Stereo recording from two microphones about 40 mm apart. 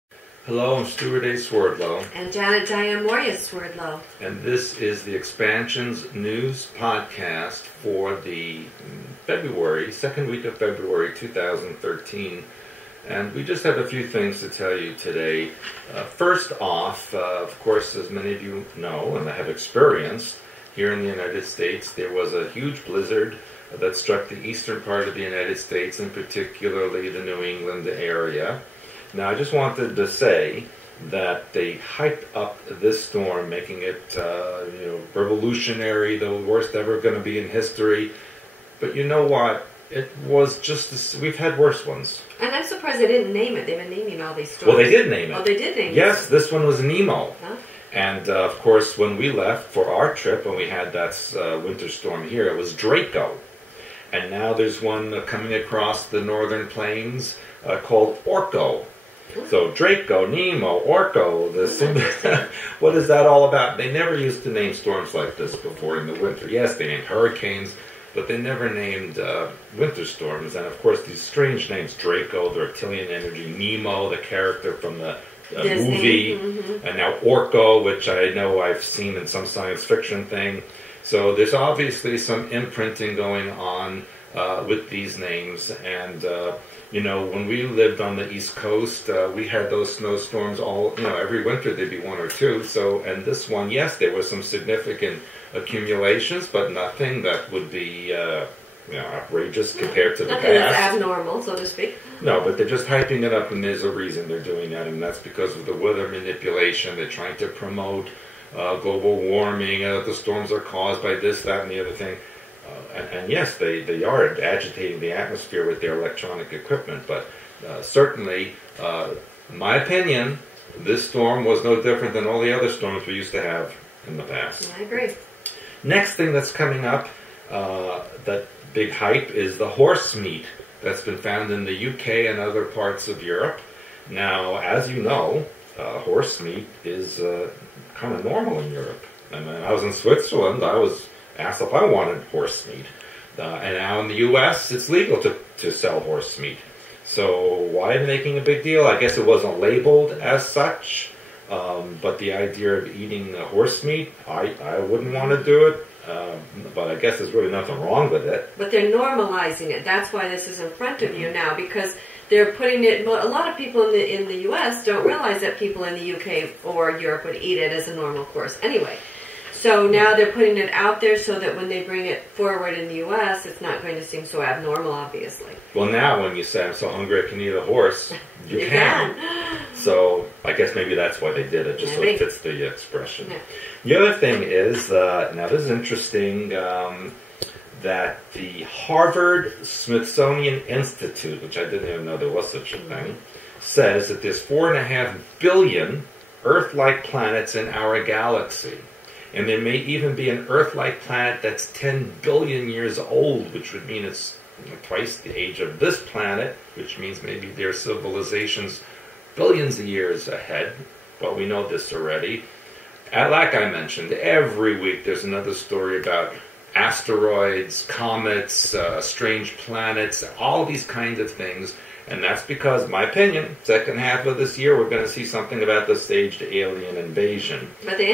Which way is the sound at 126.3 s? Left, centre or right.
Left.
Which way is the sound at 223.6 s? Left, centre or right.
Left.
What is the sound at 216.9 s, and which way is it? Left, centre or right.
Speech, left.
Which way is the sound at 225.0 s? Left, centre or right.
Left.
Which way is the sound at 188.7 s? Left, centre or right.
Left.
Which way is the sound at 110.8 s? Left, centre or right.
Centre.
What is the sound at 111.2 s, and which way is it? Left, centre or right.
Speech, left.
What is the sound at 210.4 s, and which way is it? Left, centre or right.
Speech, centre.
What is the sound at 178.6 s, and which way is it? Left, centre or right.
A woman's voice, left.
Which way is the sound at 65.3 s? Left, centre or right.
Left.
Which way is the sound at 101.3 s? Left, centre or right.
Left.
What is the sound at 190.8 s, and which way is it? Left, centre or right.
Speech, left.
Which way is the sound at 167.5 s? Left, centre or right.
Centre.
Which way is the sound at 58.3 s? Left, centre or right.
Centre.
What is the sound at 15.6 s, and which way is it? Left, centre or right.
Speech, left.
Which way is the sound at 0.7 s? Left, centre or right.
Left.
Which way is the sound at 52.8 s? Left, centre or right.
Centre.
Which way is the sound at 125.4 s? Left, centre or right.
Left.